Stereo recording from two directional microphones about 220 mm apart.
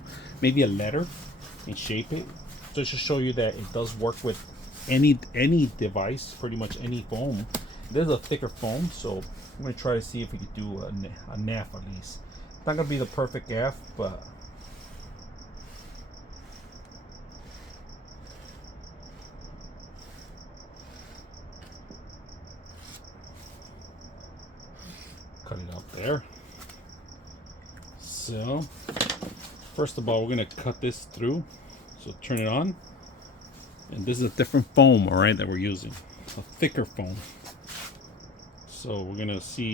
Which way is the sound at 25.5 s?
30° left (ahead or behind).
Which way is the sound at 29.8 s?
35° left (ahead or behind).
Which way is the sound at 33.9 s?
40° left (ahead or behind).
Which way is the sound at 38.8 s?
35° left (ahead or behind).